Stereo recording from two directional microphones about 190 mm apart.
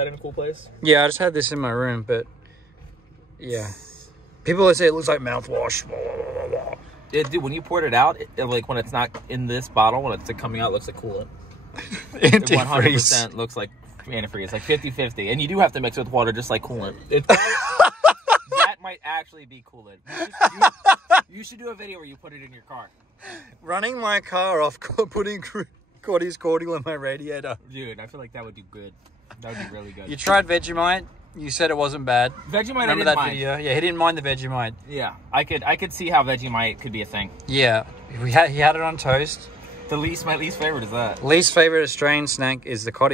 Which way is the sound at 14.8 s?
55° right (ahead or behind).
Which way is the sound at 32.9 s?
5° right (ahead or behind).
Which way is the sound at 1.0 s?
10° right (ahead or behind).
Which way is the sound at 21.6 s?
15° right (ahead or behind).